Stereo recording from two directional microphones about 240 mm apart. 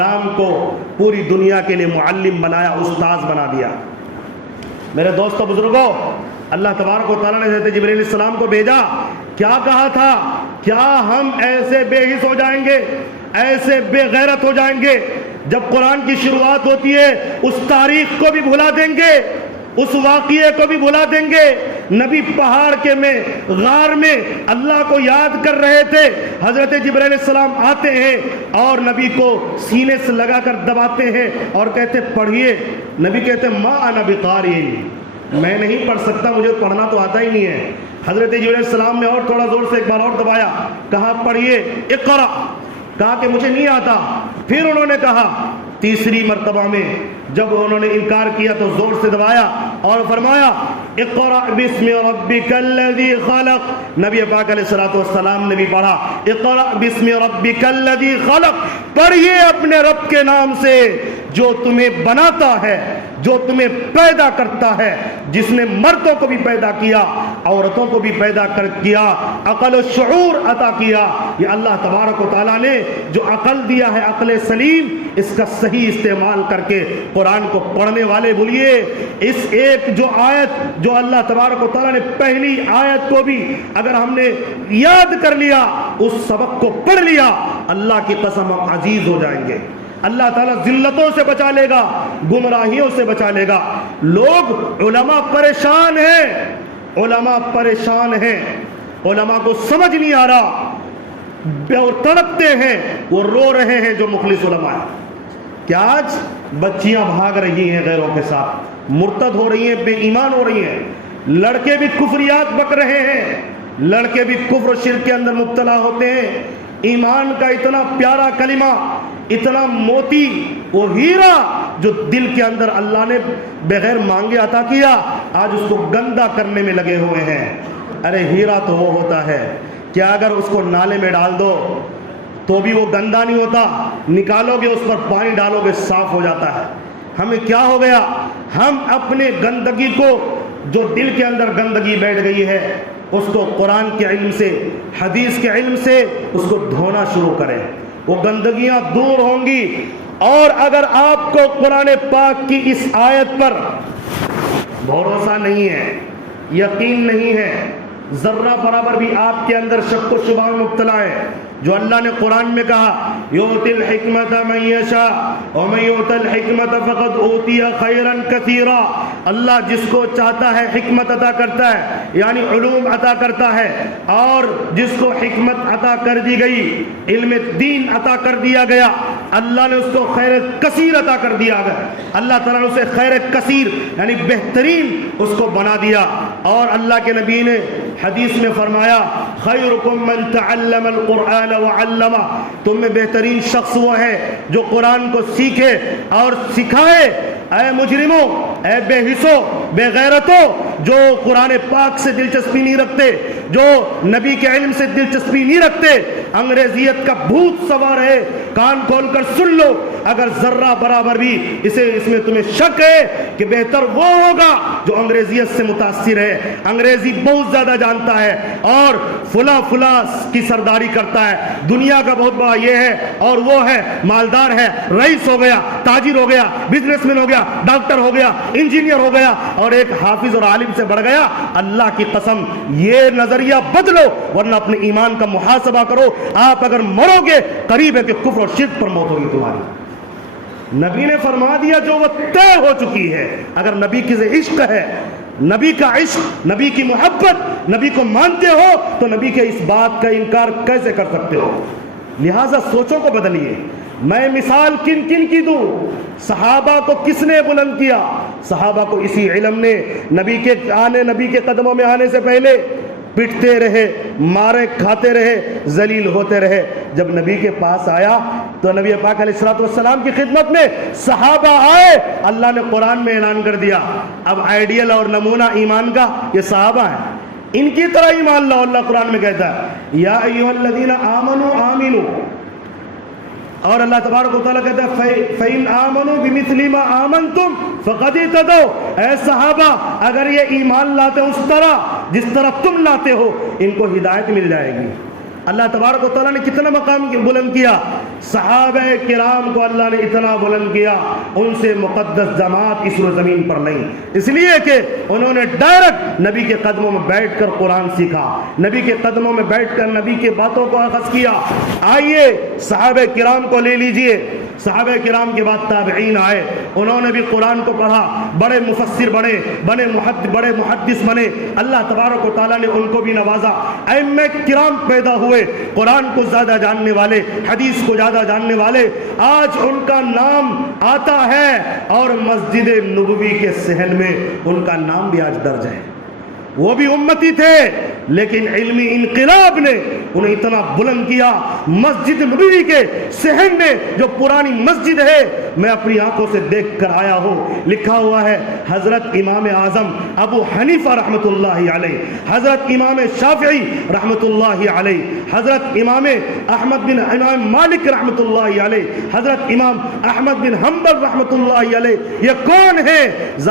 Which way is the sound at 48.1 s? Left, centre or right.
Right.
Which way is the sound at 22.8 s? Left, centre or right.
Right.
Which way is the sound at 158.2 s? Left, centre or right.
Right.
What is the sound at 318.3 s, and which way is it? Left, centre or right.
A man's voice, right.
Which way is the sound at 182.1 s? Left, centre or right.
Right.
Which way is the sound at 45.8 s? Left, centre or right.
Right.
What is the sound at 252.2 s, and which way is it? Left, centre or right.
A man's voice, right.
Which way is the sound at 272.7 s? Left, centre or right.
Right.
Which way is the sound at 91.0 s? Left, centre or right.
Right.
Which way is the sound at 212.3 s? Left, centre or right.
Right.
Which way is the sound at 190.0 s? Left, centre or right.
Right.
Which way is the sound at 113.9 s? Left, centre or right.
Right.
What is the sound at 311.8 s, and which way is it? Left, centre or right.
A man's voice, right.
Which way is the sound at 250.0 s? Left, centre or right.
Right.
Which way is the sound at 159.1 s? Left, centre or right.
Right.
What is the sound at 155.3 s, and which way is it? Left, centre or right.
A man's voice, right.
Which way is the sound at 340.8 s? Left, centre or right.
Right.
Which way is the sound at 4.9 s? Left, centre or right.
Right.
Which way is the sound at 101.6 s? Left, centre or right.
Right.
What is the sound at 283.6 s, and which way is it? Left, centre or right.
A man's voice, right.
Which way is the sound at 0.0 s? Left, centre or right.
Right.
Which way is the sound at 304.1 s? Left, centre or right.
Right.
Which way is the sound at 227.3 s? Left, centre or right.
Right.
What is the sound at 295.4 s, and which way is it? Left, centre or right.
A man's voice, right.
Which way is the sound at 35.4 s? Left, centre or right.
Right.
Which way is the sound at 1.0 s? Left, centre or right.
Right.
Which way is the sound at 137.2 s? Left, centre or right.
Right.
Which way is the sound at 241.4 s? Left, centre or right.
Right.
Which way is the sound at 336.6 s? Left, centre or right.
Right.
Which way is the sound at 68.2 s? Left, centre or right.
Right.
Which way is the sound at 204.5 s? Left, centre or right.
Right.